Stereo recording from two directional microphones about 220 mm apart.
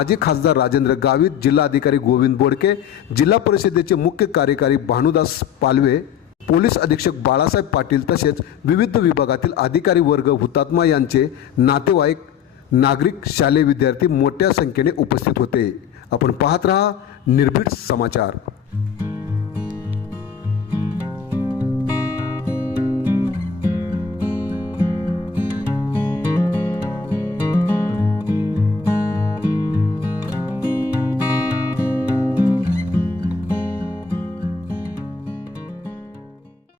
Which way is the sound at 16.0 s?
45° left (ahead or behind).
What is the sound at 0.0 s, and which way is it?
A man's voice, 45° left (ahead or behind).